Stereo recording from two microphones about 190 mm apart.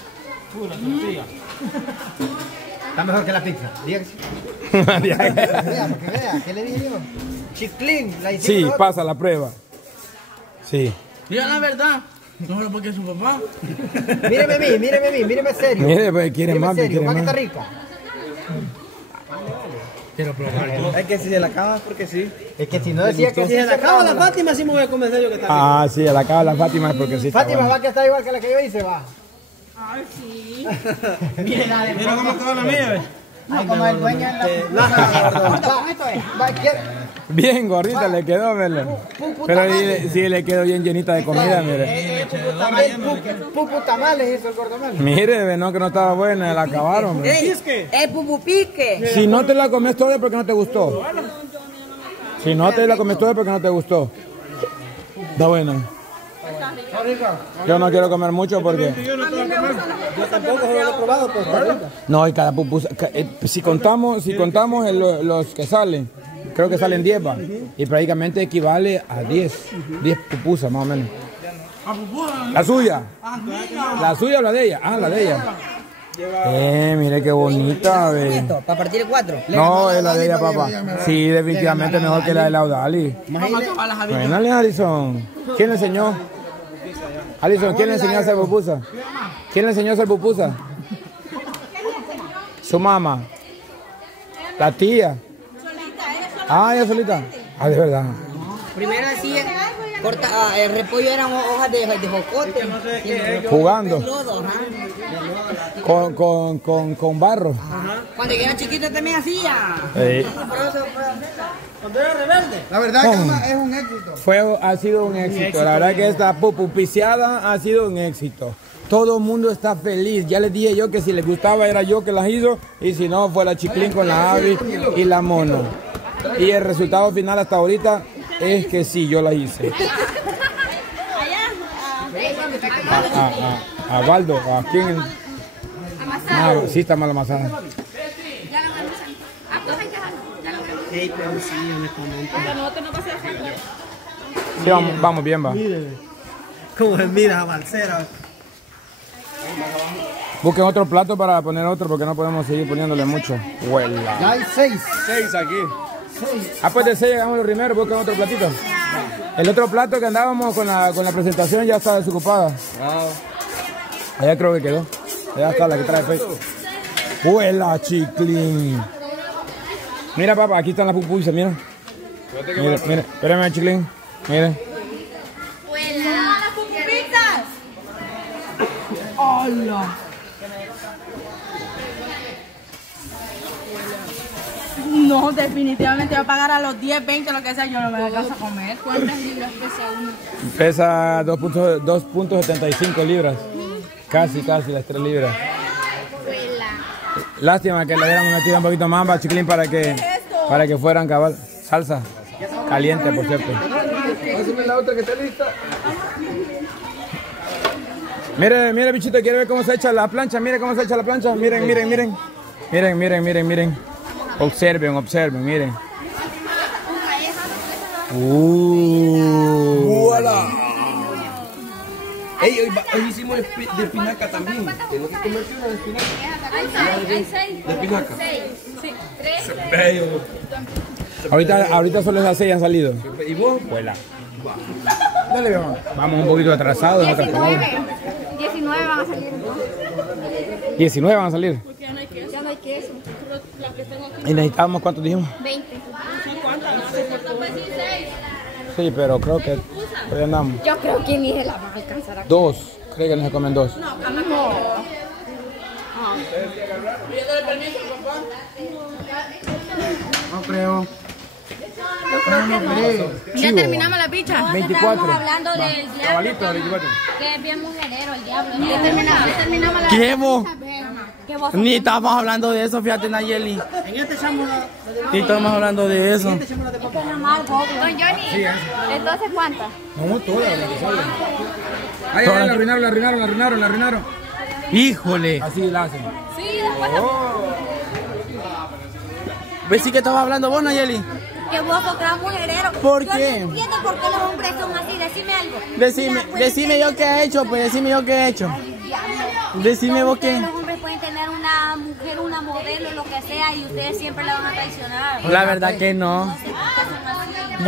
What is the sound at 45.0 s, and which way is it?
Speech, 10° right (ahead or behind).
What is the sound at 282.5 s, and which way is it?
A man's voice, 70° right (ahead or behind).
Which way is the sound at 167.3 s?
15° right (ahead or behind).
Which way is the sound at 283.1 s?
40° right (ahead or behind).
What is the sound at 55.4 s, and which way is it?
Speech, 40° right (ahead or behind).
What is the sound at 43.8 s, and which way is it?
Speech, 45° left (ahead or behind).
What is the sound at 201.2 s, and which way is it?
Speech, centre (ahead or behind).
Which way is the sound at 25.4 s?
20° right (ahead or behind).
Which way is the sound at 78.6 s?
55° right (ahead or behind).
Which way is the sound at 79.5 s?
15° right (ahead or behind).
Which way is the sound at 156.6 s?
20° right (ahead or behind).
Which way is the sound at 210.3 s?
5° right (ahead or behind).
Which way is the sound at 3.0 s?
50° left (ahead or behind).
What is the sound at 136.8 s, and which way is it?
Speech, 45° right (ahead or behind).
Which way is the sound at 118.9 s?
25° right (ahead or behind).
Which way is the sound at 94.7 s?
20° right (ahead or behind).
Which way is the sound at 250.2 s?
15° left (ahead or behind).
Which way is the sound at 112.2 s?
75° right (ahead or behind).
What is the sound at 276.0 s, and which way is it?
Speech, 15° right (ahead or behind).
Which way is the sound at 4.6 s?
10° right (ahead or behind).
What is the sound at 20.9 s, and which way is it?
Speech, 50° left (ahead or behind).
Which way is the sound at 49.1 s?
25° right (ahead or behind).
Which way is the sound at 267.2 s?
20° right (ahead or behind).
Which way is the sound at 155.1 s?
Centre (ahead or behind).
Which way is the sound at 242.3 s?
30° left (ahead or behind).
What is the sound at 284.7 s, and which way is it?
Speech, centre (ahead or behind).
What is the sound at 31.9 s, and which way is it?
A man's voice, 10° left (ahead or behind).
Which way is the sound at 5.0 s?
10° left (ahead or behind).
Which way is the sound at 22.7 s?
25° left (ahead or behind).